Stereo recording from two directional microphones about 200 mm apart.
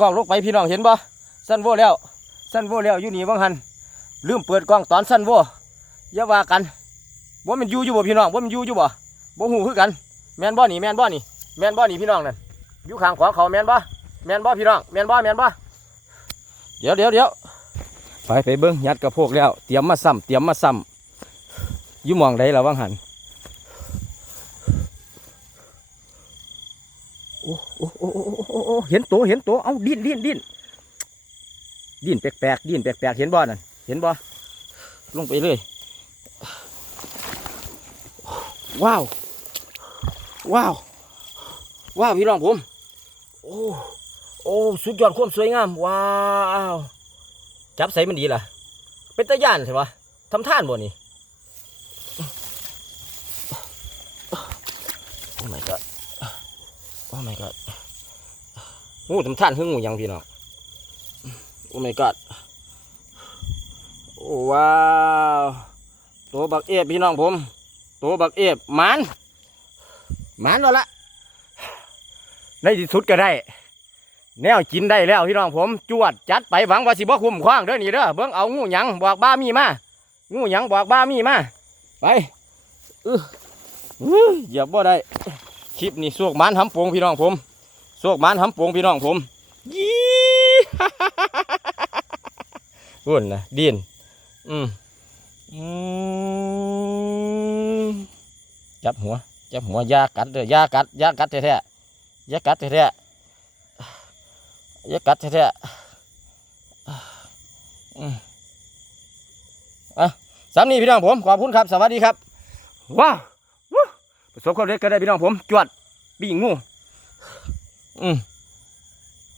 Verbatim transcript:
กล้องลงไปพี่น้องเห็นบ่สั้นโว่แล้วสั้นโว่แล้วอยู่นี่บ้างหันลืมเปิดกล้องตอนสั้นโว่อย่าว่ากันบ่มันอยู่อยู่บ่พี่น้องบ่มันอยู่อยู่บ่บ่หูคือกันแมนบ่นี่แมนบ่นี่แมนบ่นี่พี่น้องนั่นอยู่ข้างขวาเขาแมนบ่แมนบ่พี่น้องแมนบ่แมนบ่เดี๋ยวเดี๋ยวเดี๋ยวไปไปเบิ้งยัดกระโพกแล้วเตรียมมาซ้ำเตรียมมาซ้ำอยู่มองใดล่ะบ้างหันโอ้โอ้โอ้โอ้โอ้เห็นตัวเห็นตัวเอ้าดิ้นดิ้นดิ้นดิ้นแปลกๆดิ้นแปลกๆเห็นบ่นั่นเห็นบ่ลงไปเลยว้าวว้าวว้าวพี่น้องผมโอ้โอ้สุดยอดความสวยงามว้าวจับใส่มันดีล่ะเป็นตะย่านใช่ปะทำท่านบ่นี่โอ้ my god โอ้ my god งูทำท่านคืองูยังพี่น้องโอ้ my god โอ้ว้าวตัวบักเอฟพี่น้องผมตัวบักเอฟหมันหมันแล้วละในที่สุดก็ได้แนวกินได้แล้วพี่น้องผมจวดจัดไปหวังว่าสิบ่คุ้มคว้างเด้อนี่เด้อเบิ่งเอางูหยังบอกบ้ามีมางูหยังบอกบ้ามีมาไปเอออย่าบ่ได้คลิปนี้สวกมันหำปงพี่น้องผมสวกมันหำปงพี่น้องผมยี่หุ่นนะดินอืมอืมจับหัวจับหัวยากัดเด้อยากัดยากัดแท้ๆยากัดแท้ๆยากัดแท้ๆอืมอ่ะสามนี้พี่น้องผมขอบคุณครับสวัสดีครับว้าวประสบความสำเร็จก็ได้พี่น้องผมจวดปีงูอืม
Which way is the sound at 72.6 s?
10° left (ahead or behind).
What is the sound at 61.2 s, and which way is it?
Speech, centre (ahead or behind).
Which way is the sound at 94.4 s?
Centre (ahead or behind).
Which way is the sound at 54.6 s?
25° right (ahead or behind).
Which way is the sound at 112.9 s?
5° left (ahead or behind).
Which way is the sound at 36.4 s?
5° right (ahead or behind).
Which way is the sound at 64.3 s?
10° right (ahead or behind).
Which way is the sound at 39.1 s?
30° right (ahead or behind).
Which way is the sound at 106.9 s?
Centre (ahead or behind).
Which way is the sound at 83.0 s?
20° right (ahead or behind).